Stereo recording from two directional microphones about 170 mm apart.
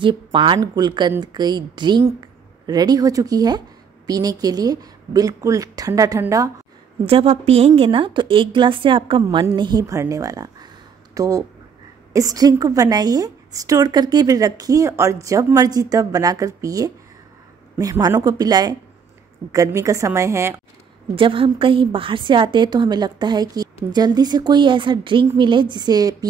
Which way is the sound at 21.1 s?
30° right (ahead or behind).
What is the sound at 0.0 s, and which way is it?
A woman's voice, 30° right (ahead or behind).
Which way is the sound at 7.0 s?
35° right (ahead or behind).